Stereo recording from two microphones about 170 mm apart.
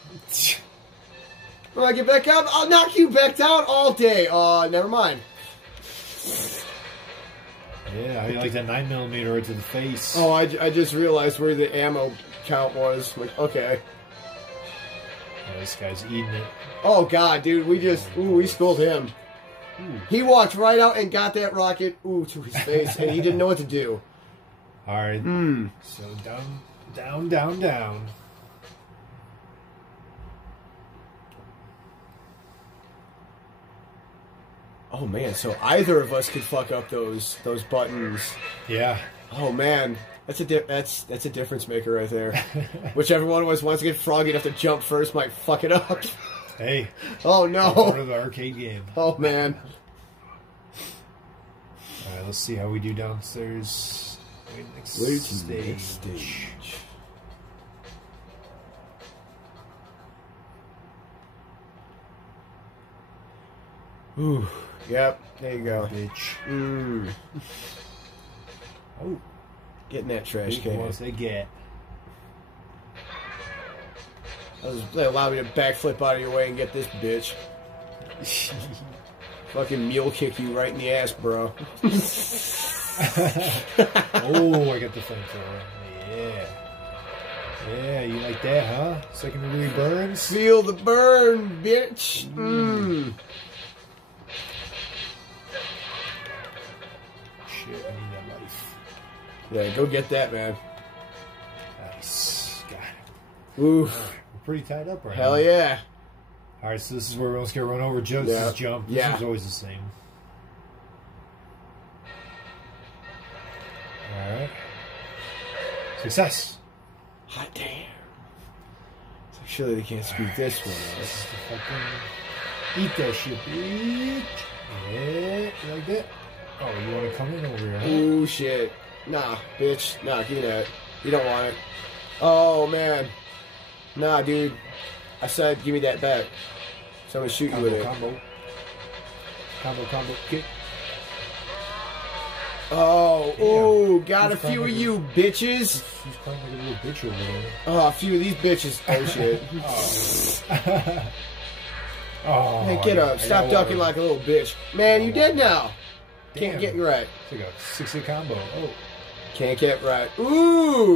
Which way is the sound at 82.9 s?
50° right (ahead or behind).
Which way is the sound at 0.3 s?
55° right (ahead or behind).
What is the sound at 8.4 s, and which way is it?
Speech, 55° right (ahead or behind).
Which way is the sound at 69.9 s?
40° left (ahead or behind).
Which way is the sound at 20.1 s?
35° left (ahead or behind).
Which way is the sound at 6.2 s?
35° left (ahead or behind).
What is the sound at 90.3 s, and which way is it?
Speech, 35° left (ahead or behind).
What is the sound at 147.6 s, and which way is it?
Speech, 35° left (ahead or behind).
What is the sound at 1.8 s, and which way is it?
A man's voice, 35° left (ahead or behind).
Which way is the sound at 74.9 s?
35° left (ahead or behind).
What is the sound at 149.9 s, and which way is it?
Speech, 40° left (ahead or behind).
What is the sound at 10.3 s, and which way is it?
A man's voice, 35° left (ahead or behind).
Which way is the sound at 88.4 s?
55° right (ahead or behind).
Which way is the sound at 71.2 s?
55° right (ahead or behind).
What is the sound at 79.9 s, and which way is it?
Speech, 35° left (ahead or behind).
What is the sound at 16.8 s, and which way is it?
A man's voice, 40° left (ahead or behind).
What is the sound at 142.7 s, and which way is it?
Speech, 35° left (ahead or behind).